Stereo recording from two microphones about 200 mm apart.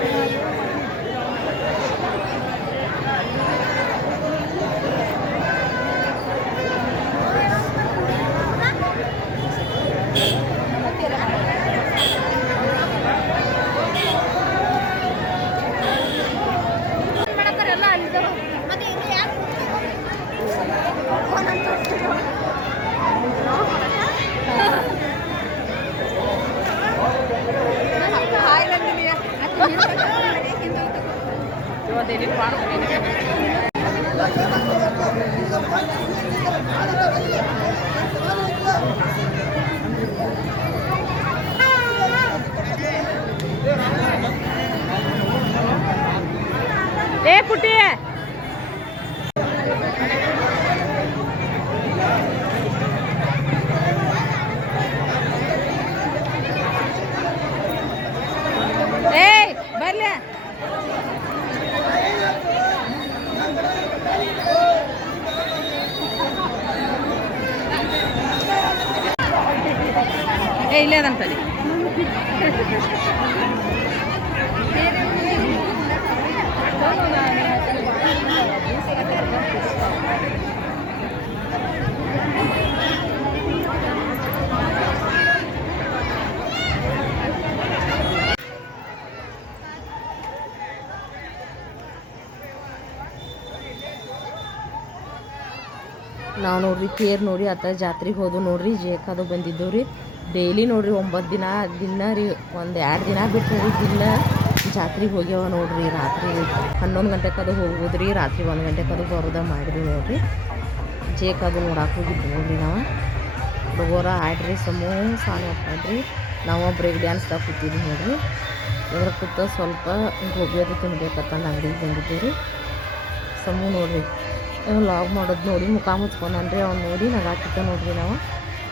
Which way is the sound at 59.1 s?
5° right (ahead or behind).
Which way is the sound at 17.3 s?
55° right (ahead or behind).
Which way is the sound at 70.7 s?
Centre (ahead or behind).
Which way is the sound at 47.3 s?
Centre (ahead or behind).